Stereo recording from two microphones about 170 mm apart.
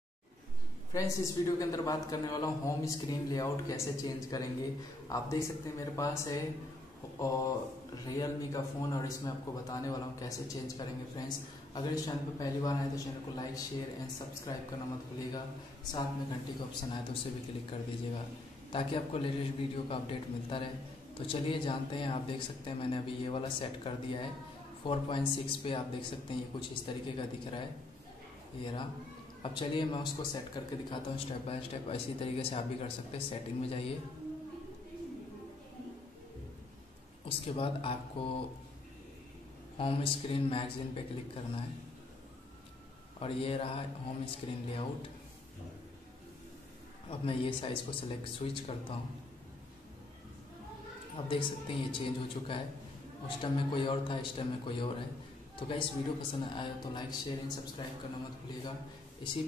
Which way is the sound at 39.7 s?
30° left (ahead or behind).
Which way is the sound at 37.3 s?
30° left (ahead or behind).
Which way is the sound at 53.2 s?
30° left (ahead or behind).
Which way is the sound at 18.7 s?
30° left (ahead or behind).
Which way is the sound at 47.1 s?
30° left (ahead or behind).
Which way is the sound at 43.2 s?
35° left (ahead or behind).